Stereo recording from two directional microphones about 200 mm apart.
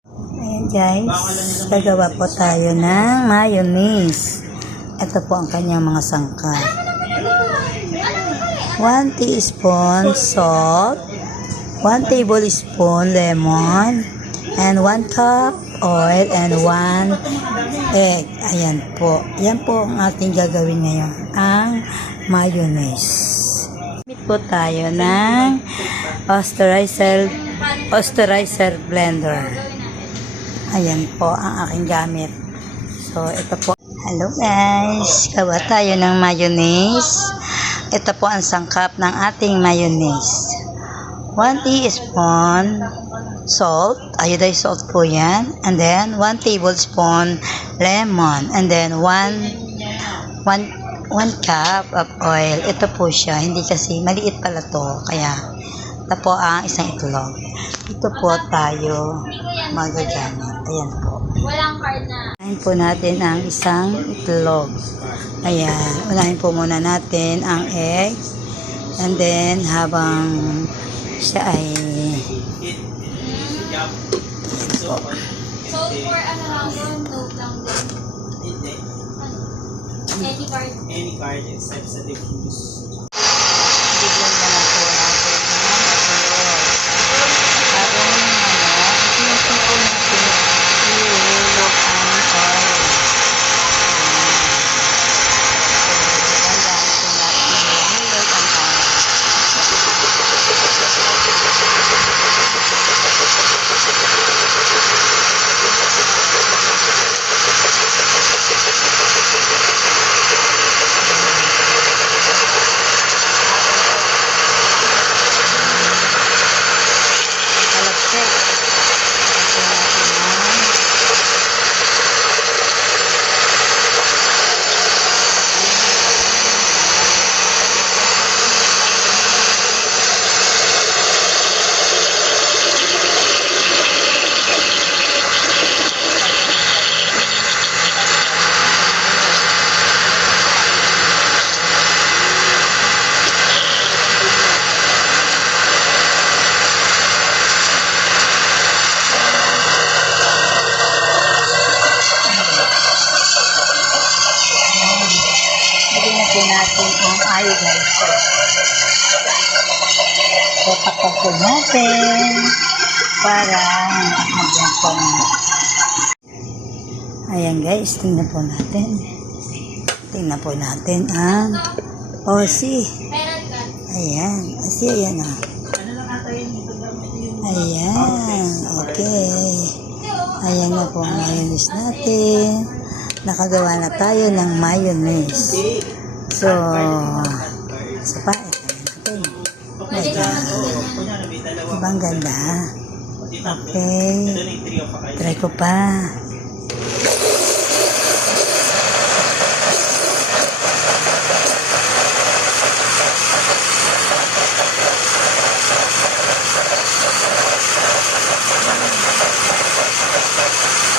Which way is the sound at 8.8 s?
15° left (ahead or behind).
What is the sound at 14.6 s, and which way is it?
Speech, 15° left (ahead or behind).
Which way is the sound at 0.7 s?
20° left (ahead or behind).